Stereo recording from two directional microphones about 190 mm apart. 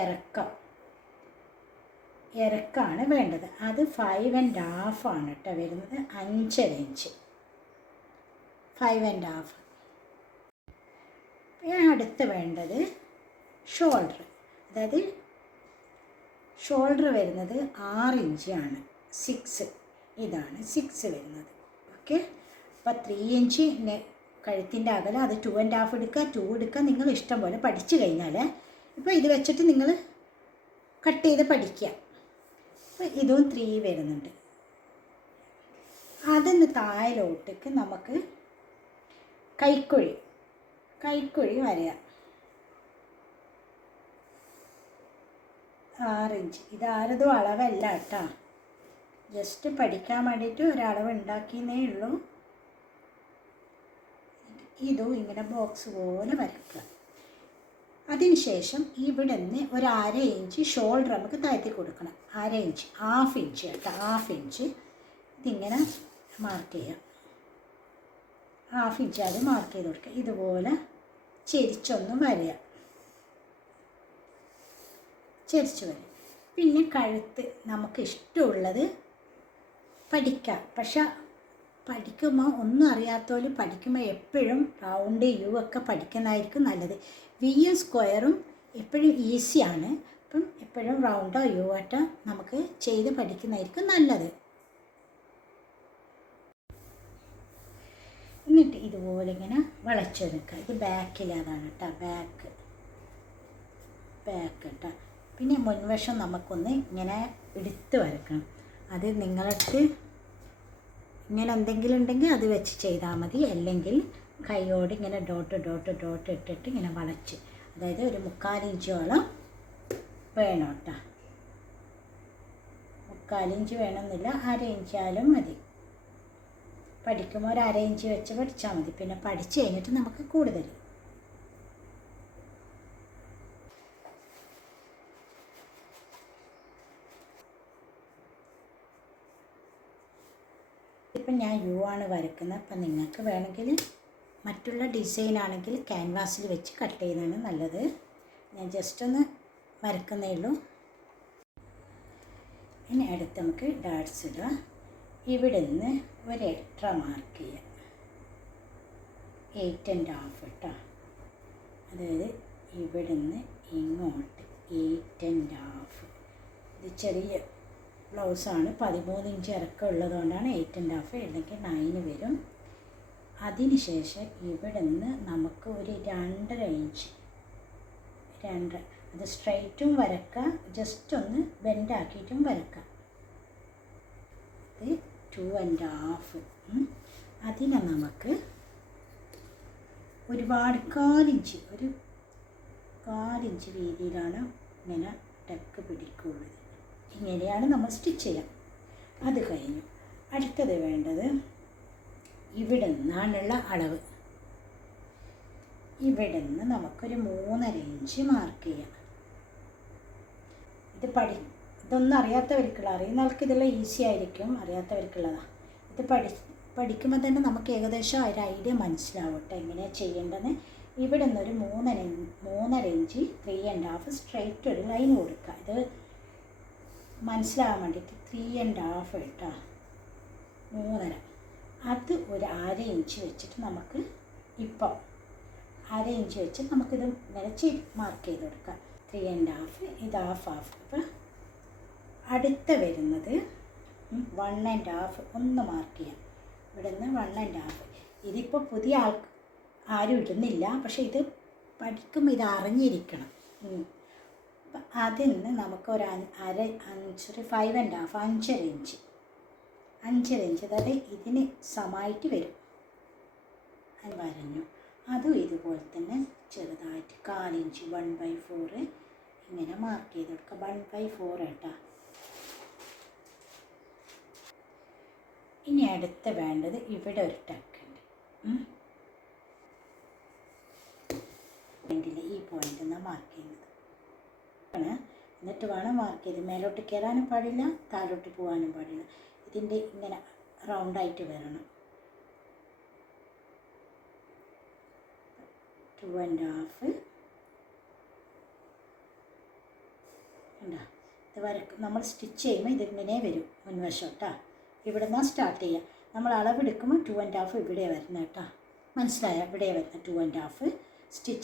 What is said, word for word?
ഇറക്കം ഇറക്കമാണ് വേണ്ടത്. അത് ഫൈവ് ആൻഡ് ഹാഫ് ആണ് കേട്ടോ വരുന്നത്, അഞ്ചര ഇഞ്ച് ഫൈവ് ആൻഡ് ഹാഫ്. അടുത്ത് വേണ്ടത് ഷോൾഡർ, അതായത് ഷോൾഡർ വരുന്നത് ആറ് ഇഞ്ചാണ്, സിക്സ് ഇതാണ് സിക്സ് വരുന്നത്. ഓക്കെ, അപ്പോൾ ത്രീ ഇഞ്ച് കഴുത്തിൻ്റെ അകലം, അത് ടു ആൻഡ് ഹാഫ് എടുക്കുക, ടു എടുക്കുക, നിങ്ങൾ ഇഷ്ടം പോലെ പഠിച്ചു കഴിഞ്ഞാൽ ഇപ്പോൾ ഇത് വെച്ചിട്ട് നിങ്ങൾ കട്ട് ചെയ്ത് പഠിക്കുക. അപ്പോൾ ഇതും ത്രീ വരുന്നുണ്ട്. അതിന് താഴോട്ടേക്ക് നമുക്ക് കൈക്കുഴി കൈക്കുഴി വരയാം. ആറ് ഇഞ്ച്, ഇതാരതും അളവല്ല കേട്ടോ, ജസ്റ്റ് പഠിക്കാൻ വേണ്ടിയിട്ട് ഒരളവ് ഉണ്ടാക്കിയെന്നേ ഉള്ളൂ. ഇതും ഇങ്ങനെ ബോക്സ് പോലെ വരയ്ക്കുക. അതിനുശേഷം ഇവിടെ നിന്ന് ഒരു അര ഇഞ്ച് ഷോൾഡർ നമുക്ക് താഴ്ത്തി കൊടുക്കണം. അര ഇഞ്ച്, ഹാഫ് ഇഞ്ച് കേട്ടോ, ഹാഫ് ഇഞ്ച് ഇതിങ്ങനെ മാർക്ക് ചെയ്യാം. ഹാഫ് ഇഞ്ച് അത് മാർക്ക് ചെയ്ത് കൊടുക്കുക. ഇതുപോലെ ചെരിച്ചൊന്ന് വരയാം, ചെരിച്ച് വരും. പിന്നെ കഴുത്ത് നമുക്ക് ഇഷ്ടമുള്ളത് പഠിക്കാം. പക്ഷെ പഠിക്കുമ്പോൾ ഒന്നും അറിയാത്തവർ പഠിക്കുമ്പോൾ എപ്പോഴും റൗണ്ട് യു ഒക്കെ പഠിക്കുന്നതായിരിക്കും നല്ലത്. വിയും സ്ക്വയറും എപ്പോഴും ഈസിയാണ്. അപ്പം എപ്പോഴും റൗണ്ടോ യു ആട്ടോ നമുക്ക് ചെയ്ത് പഠിക്കുന്നതായിരിക്കും നല്ലത്. എന്നിട്ട് ഇതുപോലെ ഇങ്ങനെ വളച്ചെടുക്കുക. ഇത് ബാക്കിലതാണ് കേട്ടോ, ബാക്ക് ബാക്ക് കേട്ടോ. പിന്നെ മുൻവശം നമുക്കൊന്ന് ഇങ്ങനെ എടുത്ത് വരക്കണം. അത് നിങ്ങൾക്ക് ഇങ്ങനെ എന്തെങ്കിലും ഉണ്ടെങ്കിൽ അത് വെച്ച് ചെയ്താൽ മതി, അല്ലെങ്കിൽ കൈയോട് ഇങ്ങനെ ഡോട്ട് ഡോട്ട് ഡോട്ട് ഇട്ടിട്ട് ഇങ്ങനെ വളച്ച്, അതായത് ഒരു മുക്കാലിഞ്ചോളം വേണം കേട്ടോ. മുക്കാലിഞ്ച് വേണമെന്നില്ല, അര ഇഞ്ചാലും മതി. പഠിക്കുമ്പോൾ ഒരു അര ഇഞ്ച് വെച്ച് പഠിച്ചാൽ മതി. പിന്നെ പഠിച്ച് കഴിഞ്ഞിട്ട് നമുക്ക് കൂടുതൽ. ഇപ്പം ഞാൻ യു ആണ് വരയ്ക്കുന്നത്. അപ്പം നിങ്ങൾക്ക് വേണമെങ്കിൽ മറ്റുള്ള ഡിസൈൻ ആണെങ്കിൽ ക്യാൻവാസിൽ വെച്ച് കട്ട് ചെയ്യുന്നതാണ് നല്ലത്. ഞാൻ ജസ്റ്റ് ഒന്ന് വരക്കുന്നേ ഉള്ളൂ. ഇനി അടുത്ത് നമുക്ക് ഡാറ്റ്സ് ഇടുക. ഇവിടെ നിന്ന് ഒരു എക്സ്ട്രാ മാർക്ക് ചെയ്യുക, എയ്റ്റ് ആൻഡ് ഹാഫ് കേട്ടോ. അതായത് ഇവിടെ നിന്ന് ഇങ്ങോട്ട് എയ്റ്റ് ആൻഡ് ഹാഫ്. ഇത് ചെറിയ ബ്ലൗസാണ്, പതിമൂന്ന് ഇഞ്ച് ഇറക്കം ഉള്ളതുകൊണ്ടാണ് എയ്റ്റ് ആൻഡ് ഹാഫ്, അല്ലെങ്കിൽ നയന് വരും. അതിനുശേഷം ഇവിടെ നിന്ന് നമുക്ക് ഒരു രണ്ടര ഇഞ്ച് രണ്ടര അത് സ്ട്രൈറ്റും വരക്കാം, ജസ്റ്റ് ഒന്ന് ബെൻഡാക്കിയിട്ടും വരക്കാം. ഇത് ടു ആൻഡ് ഹാഫ്. അതിനെ നമുക്ക് ഒരുപാട് കാലിഞ്ച് ഒരു കാലിഞ്ച് വീതിയിലാണ് ഇങ്ങനെ ടക്ക് പിടിക്കുള്ളത്. ഇങ്ങനെയാണ് നമ്മൾ സ്റ്റിച്ച് ചെയ്യാം. അത് കഴിഞ്ഞു. അടുത്തത് വേണ്ടത് ഇവിടെ നിന്നാണുള്ള അളവ്. ഇവിടെ നിന്ന് നമുക്കൊരു മൂന്നര ഇഞ്ച് മാർക്ക് ചെയ്യാം. ഇത് പഠി ഇതൊന്നും അറിയാത്തവർക്കുള്ള അറിയുന്ന ആൾക്ക് ഇതെല്ലാം ഈസി ആയിരിക്കും, അറിയാത്തവർക്കുള്ളതാണ്. ഇത് പഠി പഠിക്കുമ്പോൾ തന്നെ നമുക്ക് ഏകദേശം ഒരു ഐഡിയ മനസ്സിലാവട്ടെ എങ്ങനെയാണ് ചെയ്യേണ്ടതെന്ന്. ഇവിടെ നിന്നൊരു മൂന്നര മൂന്നര inch three and half straight ഒരു ലൈൻ കൊടുക്കുക. ഇത് മനസ്സിലാകാൻ വേണ്ടിയിട്ട് ത്രീ ആൻഡ് ഹാഫ് കേട്ടോ, മൂന്നര. അത് ഒരു അര ഇഞ്ച് വെച്ചിട്ട് നമുക്ക് ഇപ്പം അര ഇഞ്ച് വെച്ച് നമുക്കിത് വരച്ച് മാർക്ക് ചെയ്ത് കൊടുക്കാം. ത്രീ ആൻഡ് ഹാഫ്, ഇത് ഹാഫ് ഹാഫ്. അപ്പോൾ അടുത്ത വരുന്നത് വൺ ആൻഡ് ഹാഫ് ഒന്ന് മാർക്ക് ചെയ്യാം. ഇവിടെ നിന്ന് വൺ ആൻഡ് ഹാഫ്. ഇതിപ്പോൾ പുതിയ ആൾ ആരും ഇടുന്നില്ല, പക്ഷേ ഇത് പഠിക്കുമ്പോൾ ഇത് അറിഞ്ഞിരിക്കണം. അപ്പം അതിൽ നിന്ന് നമുക്കൊരു അര അഞ്ചര ഫൈവ് ആൻഡ് ഹാഫ് അഞ്ചര ഇഞ്ച് അഞ്ചര ഇഞ്ച് അതായത് ഇതിന് സമായിട്ട് വരും. അത് വരഞ്ഞു. അതും ഇതുപോലെ തന്നെ ചെറുതായിട്ട് കാലിഞ്ച് വൺ ബൈ ഫോറ് ഇങ്ങനെ മാർക്ക് ചെയ്ത് കൊടുക്കുക. വൺ ബൈ ഫോർ കേട്ടോ. ഇനി അടുത്ത് വേണ്ടത് ഇവിടെ ഒരു ടക്കുണ്ട്. പോയിന്റിൽ ഈ പോയിന്റ് എന്നാണ് മാർക്ക് ചെയ്യുന്നത്. എന്നിട്ട് വേണം മാർക്ക് ചെയ്ത് മേലോട്ട് കയറാനും പാടില്ല, താഴോട്ട് പോകാനും പാടില്ല. ഇതിൻ്റെ ഇങ്ങനെ റൗണ്ടായിട്ട് വരണം. ടു ആൻഡ് ഹാഫ് ഉണ്ടാ. ഇത് വരക്ക് നമ്മൾ സ്റ്റിച്ച് ചെയ്യുമ്പോൾ ഇതിങ്ങനെ വരും മുൻവശം കേട്ടോ. ഇവിടെ നിന്നാണ് സ്റ്റാർട്ട് ചെയ്യുക. നമ്മൾ അളവെടുക്കുമ്പോൾ ടു ആൻഡ് ഹാഫ് ഇവിടെ വരുന്നത് കേട്ടോ. മനസ്സിലായ? ഇവിടെ വരുന്ന ടു ആൻഡ് ഹാഫ് സ്റ്റിച്ച്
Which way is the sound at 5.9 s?
15° left (ahead or behind).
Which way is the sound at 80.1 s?
20° left (ahead or behind).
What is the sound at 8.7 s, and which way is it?
A woman's voice, 20° left (ahead or behind).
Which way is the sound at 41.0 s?
20° left (ahead or behind).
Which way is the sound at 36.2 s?
20° left (ahead or behind).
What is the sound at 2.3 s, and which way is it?
Speech, 15° left (ahead or behind).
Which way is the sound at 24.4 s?
15° left (ahead or behind).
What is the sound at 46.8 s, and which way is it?
A woman's voice, 15° left (ahead or behind).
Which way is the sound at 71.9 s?
15° left (ahead or behind).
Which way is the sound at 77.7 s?
20° left (ahead or behind).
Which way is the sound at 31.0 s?
20° left (ahead or behind).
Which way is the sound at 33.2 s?
15° left (ahead or behind).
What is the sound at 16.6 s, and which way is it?
Speech, 20° left (ahead or behind).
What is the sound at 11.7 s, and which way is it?
Speech, 15° left (ahead or behind).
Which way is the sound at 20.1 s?
15° left (ahead or behind).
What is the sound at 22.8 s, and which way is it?
Speech, 15° left (ahead or behind).